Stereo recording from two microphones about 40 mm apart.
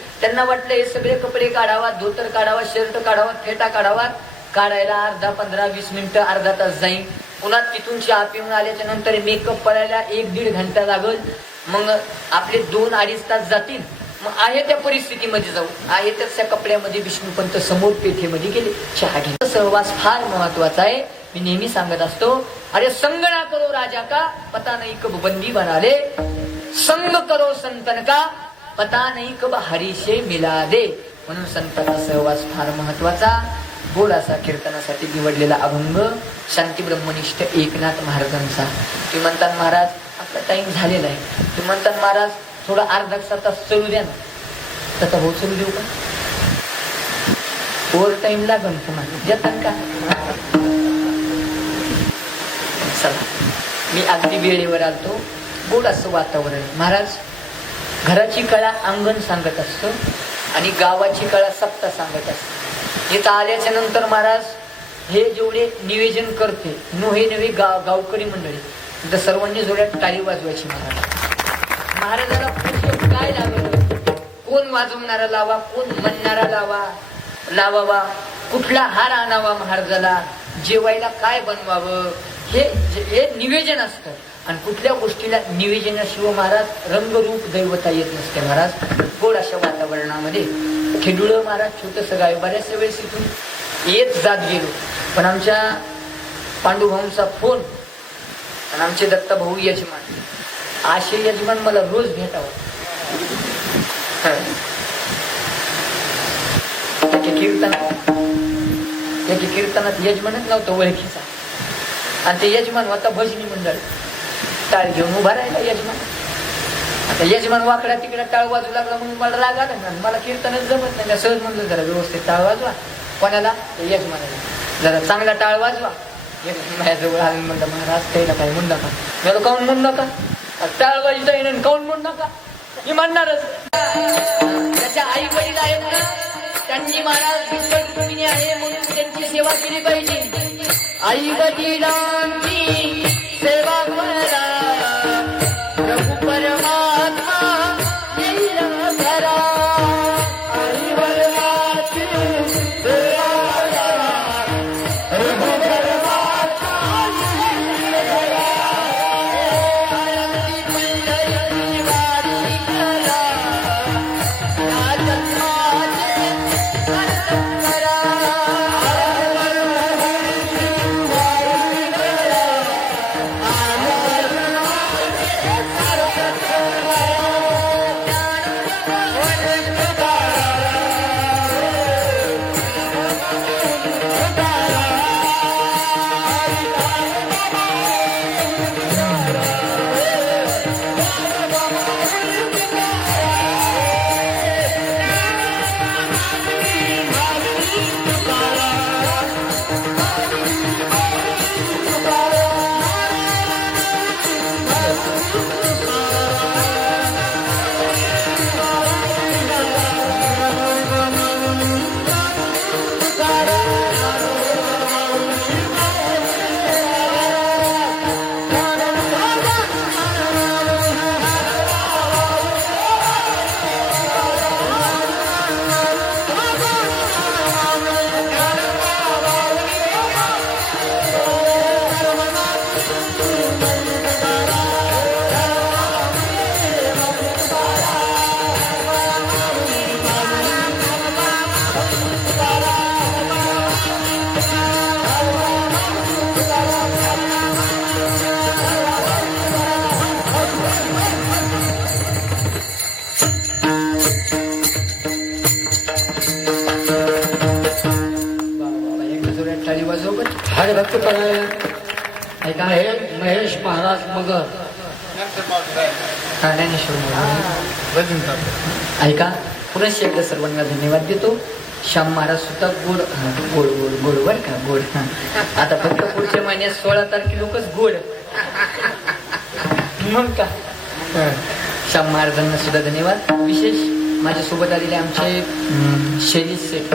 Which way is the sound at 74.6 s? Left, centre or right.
Centre.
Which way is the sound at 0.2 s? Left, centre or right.
Centre.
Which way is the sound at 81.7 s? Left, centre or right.
Right.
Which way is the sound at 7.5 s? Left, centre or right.
Centre.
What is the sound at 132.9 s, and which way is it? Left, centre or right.
A woman's voice, centre.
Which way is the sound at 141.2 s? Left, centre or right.
Right.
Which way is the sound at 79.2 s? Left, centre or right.
Right.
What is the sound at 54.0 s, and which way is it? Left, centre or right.
Speech, centre.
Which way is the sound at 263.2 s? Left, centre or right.
Centre.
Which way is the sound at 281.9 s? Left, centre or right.
Centre.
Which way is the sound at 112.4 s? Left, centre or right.
Centre.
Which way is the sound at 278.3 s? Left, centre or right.
Centre.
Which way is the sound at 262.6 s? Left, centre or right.
Centre.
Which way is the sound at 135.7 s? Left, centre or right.
Right.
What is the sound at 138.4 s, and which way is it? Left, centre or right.
A woman's voice, centre.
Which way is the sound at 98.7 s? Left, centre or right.
Centre.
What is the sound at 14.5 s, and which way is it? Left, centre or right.
A woman's voice, centre.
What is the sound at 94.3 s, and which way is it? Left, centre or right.
A man's voice, centre.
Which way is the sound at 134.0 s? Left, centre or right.
Right.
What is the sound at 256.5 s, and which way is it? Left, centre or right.
Music, centre.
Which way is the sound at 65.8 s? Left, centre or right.
Centre.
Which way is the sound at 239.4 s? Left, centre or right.
Centre.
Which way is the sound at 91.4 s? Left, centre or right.
Centre.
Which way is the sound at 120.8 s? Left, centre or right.
Centre.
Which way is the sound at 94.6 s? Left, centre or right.
Centre.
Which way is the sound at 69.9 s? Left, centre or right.
Centre.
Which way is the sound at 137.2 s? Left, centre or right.
Centre.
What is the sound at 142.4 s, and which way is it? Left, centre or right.
Speech, centre.